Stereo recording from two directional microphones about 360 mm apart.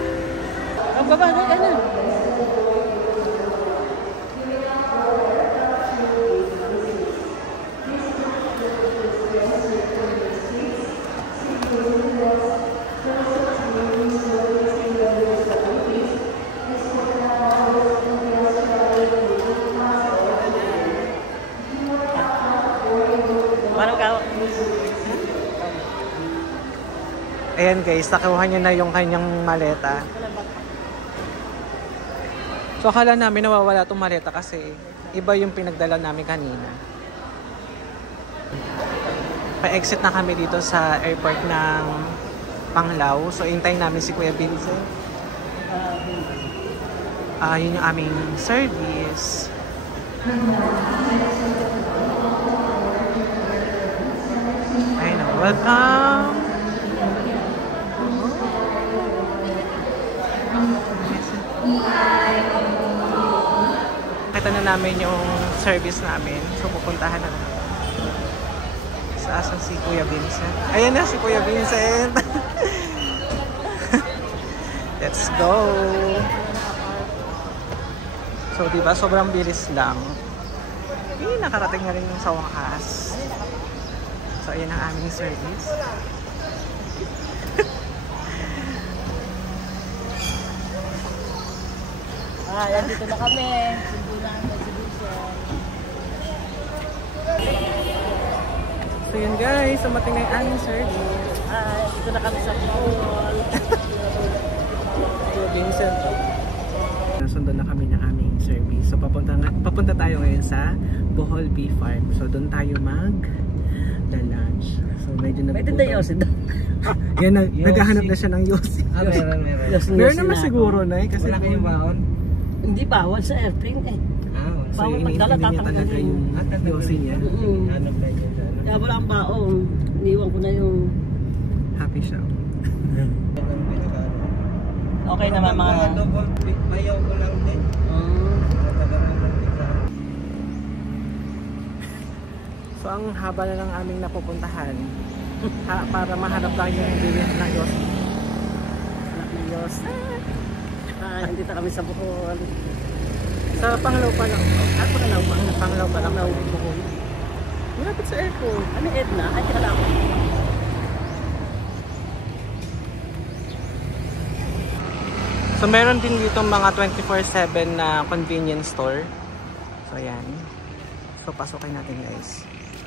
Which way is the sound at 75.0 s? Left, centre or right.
Centre.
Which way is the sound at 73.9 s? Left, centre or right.
Centre.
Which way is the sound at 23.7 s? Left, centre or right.
Centre.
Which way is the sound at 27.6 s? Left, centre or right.
Centre.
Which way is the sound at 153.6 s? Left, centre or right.
Centre.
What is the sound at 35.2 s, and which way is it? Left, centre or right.
A man's voice, centre.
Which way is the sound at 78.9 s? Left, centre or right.
Centre.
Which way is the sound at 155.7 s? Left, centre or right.
Centre.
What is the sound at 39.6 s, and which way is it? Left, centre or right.
A man's voice, centre.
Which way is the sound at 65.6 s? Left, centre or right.
Centre.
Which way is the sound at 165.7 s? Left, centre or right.
Centre.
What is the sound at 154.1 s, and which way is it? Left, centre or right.
Speech, right.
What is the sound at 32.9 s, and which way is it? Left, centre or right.
A man's voice, centre.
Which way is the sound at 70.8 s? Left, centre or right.
Centre.